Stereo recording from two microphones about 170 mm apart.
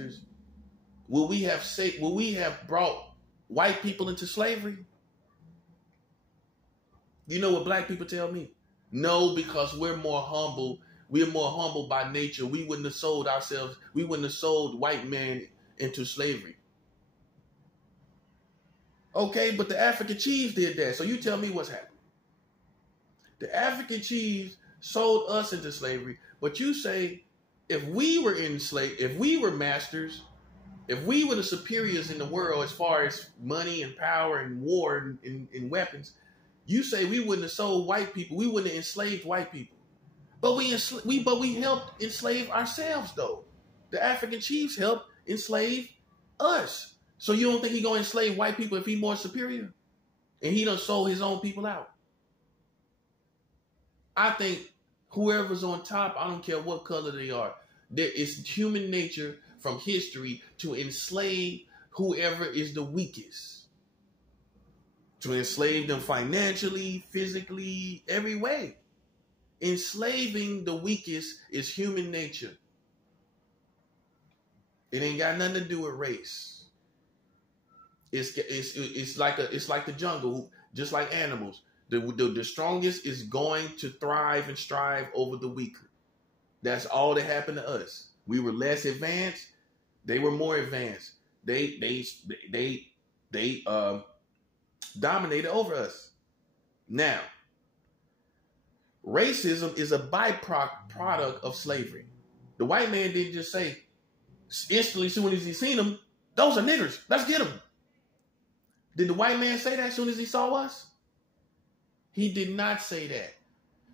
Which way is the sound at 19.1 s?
20° right (ahead or behind).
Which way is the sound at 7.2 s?
20° right (ahead or behind).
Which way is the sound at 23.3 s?
20° right (ahead or behind).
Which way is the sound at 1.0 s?
25° right (ahead or behind).